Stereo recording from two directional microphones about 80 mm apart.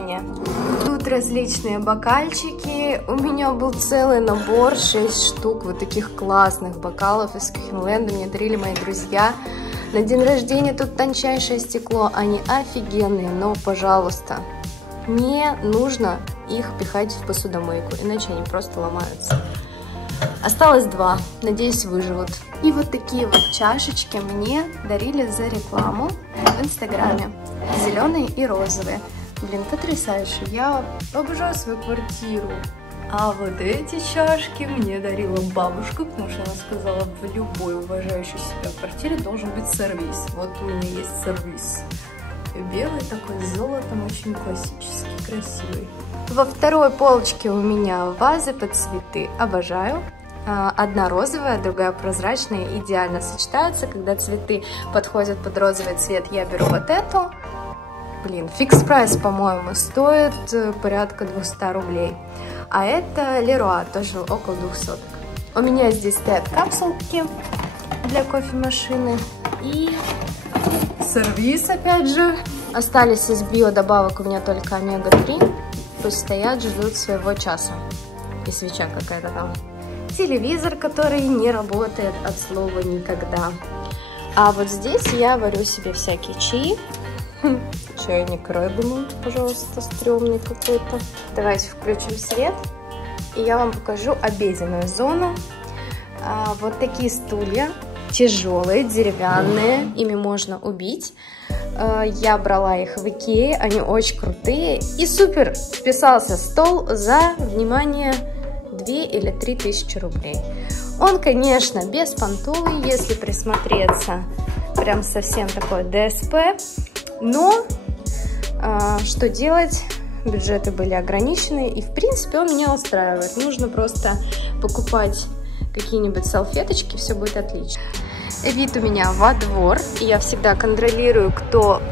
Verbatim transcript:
Тут различные бокальчики. У меня был целый набор, шесть штук вот таких классных бокалов из Кухенленда. Мне дарили мои друзья на день рождения. Тут тончайшее стекло, они офигенные, но, пожалуйста, не нужно их пихать в посудомойку, иначе они просто ломаются. Осталось два, надеюсь, выживут. И вот такие вот чашечки мне дарили за рекламу в Инстаграме. Зеленые и розовые. Блин, потрясающе. Я обожаю свою квартиру. А вот эти чашки мне дарила бабушка, потому что она сказала, в любой уважающей себя квартире должен быть сервиз. Вот у меня есть сервиз. Белый такой, с золотом, очень классический, красивый. Во второй полочке у меня вазы под цветы. Обожаю. Одна розовая, другая прозрачная, идеально сочетаются. Когда цветы подходят под розовый цвет, я беру вот эту. Блин, фикс прайс, по-моему, стоит порядка двухсот рублей. А это Леруа, тоже около двухсот. У меня здесь стоят капсулки для кофемашины и сервиз, опять же. Остались из биодобавок у меня только омега три. Пусть стоят, ждут своего часа. И свеча какая-то там. Телевизор, который не работает от слова никогда. А вот здесь я варю себе всякие чаи. Чайник Редмонд, пожалуйста, стрёмный какой-то. Давайте включим свет, и я вам покажу обеденную зону. А, вот такие стулья, тяжелые, деревянные, ими можно убить. А, я брала их в Икее, они очень крутые. И супер вписался стол за, внимание, две или три тысячи рублей. Он, конечно, беспонтовый, если присмотреться, прям совсем такой ДСП. Но э, что делать? Бюджеты были ограничены, и в принципе он меня устраивает. Нужно просто покупать какие-нибудь салфеточки, все будет отлично. Вид у меня во двор, и я всегда контролирую, кто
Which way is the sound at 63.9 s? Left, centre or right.
Left.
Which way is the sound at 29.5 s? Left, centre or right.
Left.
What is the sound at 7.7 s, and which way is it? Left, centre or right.
A woman's voice, left.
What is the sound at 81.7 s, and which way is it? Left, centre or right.
A woman's voice, centre.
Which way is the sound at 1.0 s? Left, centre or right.
Left.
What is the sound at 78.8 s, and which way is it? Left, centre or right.
A woman's voice, left.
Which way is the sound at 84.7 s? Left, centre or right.
Left.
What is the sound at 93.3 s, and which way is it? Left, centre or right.
Speech, left.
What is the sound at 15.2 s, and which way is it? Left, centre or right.
Speech, left.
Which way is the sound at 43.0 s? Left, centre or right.
Centre.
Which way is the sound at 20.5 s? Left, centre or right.
Left.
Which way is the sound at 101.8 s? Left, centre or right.
Left.